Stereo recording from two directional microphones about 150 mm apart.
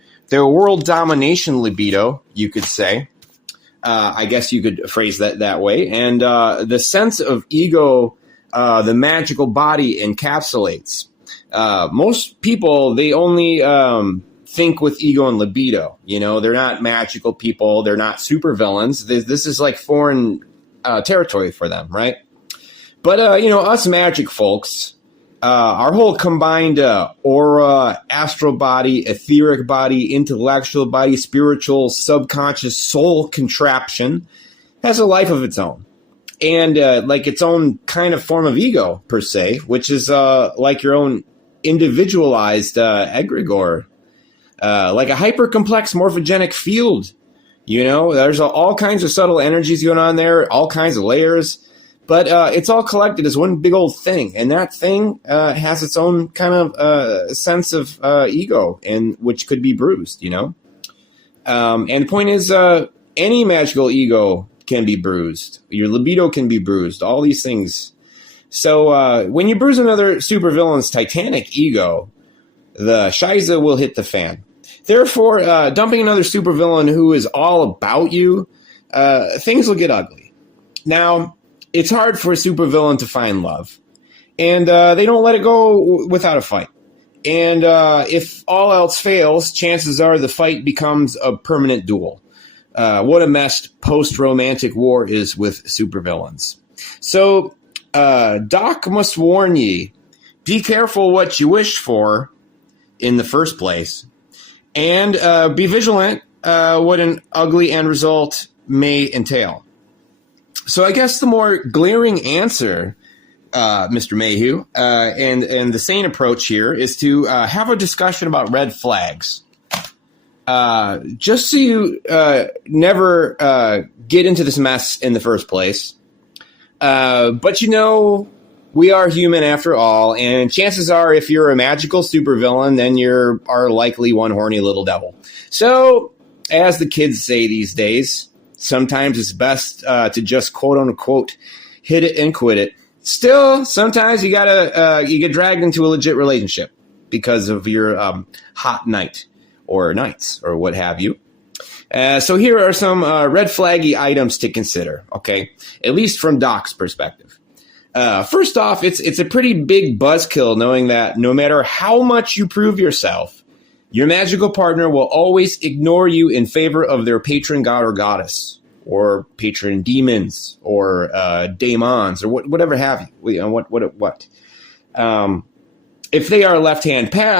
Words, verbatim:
Their world domination libido, you could say. Uh, I guess you could phrase that that way. And uh, the sense of ego, uh, the magical body encapsulates. Uh, most people, they only um, think with ego and libido. You know, they're not magical people. They're not supervillains. This, this is like foreign uh, territory for them, right? But, uh, you know, us magic folks, uh, our whole combined uh, aura, astral body, etheric body, intellectual body, spiritual, subconscious soul contraption has a life of its own. And uh, like its own kind of form of ego, per se, which is uh, like your own individualized uh, egregore, uh, like a hyper-complex morphogenic field. You know, there's all kinds of subtle energies going on there, all kinds of layers. But uh, it's all collected as one big old thing, and that thing uh, has its own kind of uh, sense of uh, ego, and which could be bruised, you know. Um, and the point is, uh, any magical ego can be bruised. Your libido can be bruised. All these things. So uh, when you bruise another supervillain's titanic ego, the shiza will hit the fan. Therefore, uh, dumping another supervillain who is all about you, uh, things will get ugly. Now, it's hard for a supervillain to find love, and uh, they don't let it go w- without a fight. And uh, if all else fails, chances are the fight becomes a permanent duel. Uh, what a mess post-romantic war is with supervillains. So, uh, Doc must warn ye, be careful what you wish for in the first place, and uh, be vigilant uh, what an ugly end result may entail. So I guess the more glaring answer, uh, Mister Mayhew, uh, and, and the sane approach here is to uh, have a discussion about red flags. Uh, just so you uh, never uh, get into this mess in the first place. Uh, but you know, we are human after all, and chances are if you're a magical supervillain, then you're are likely one horny little devil. So, as the kids say these days, sometimes it's best uh, to just quote-unquote hit it and quit it. Still, sometimes you gotta uh, you get dragged into a legit relationship because of your um, hot night or nights or what have you. Uh, so here are some uh, red flaggy items to consider, okay? At least from Doc's perspective. Uh, first off, it's it's a pretty big buzzkill knowing that no matter how much you prove yourself, your magical partner will always ignore you in favor of their patron god or goddess, or patron demons, or uh, daemons, or what, whatever have you. you know, what what what? Um, if they are left-hand path,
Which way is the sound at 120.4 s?
35° left (ahead or behind).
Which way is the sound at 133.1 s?
30° left (ahead or behind).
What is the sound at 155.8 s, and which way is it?
Speech, 30° left (ahead or behind).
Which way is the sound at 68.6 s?
40° left (ahead or behind).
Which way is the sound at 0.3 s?
Centre (ahead or behind).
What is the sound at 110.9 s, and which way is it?
Speech, 50° left (ahead or behind).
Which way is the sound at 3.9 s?
40° left (ahead or behind).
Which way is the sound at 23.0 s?
35° left (ahead or behind).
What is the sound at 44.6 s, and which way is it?
Speech, 40° left (ahead or behind).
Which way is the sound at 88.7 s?
45° left (ahead or behind).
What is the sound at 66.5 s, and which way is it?
Speech, 35° left (ahead or behind).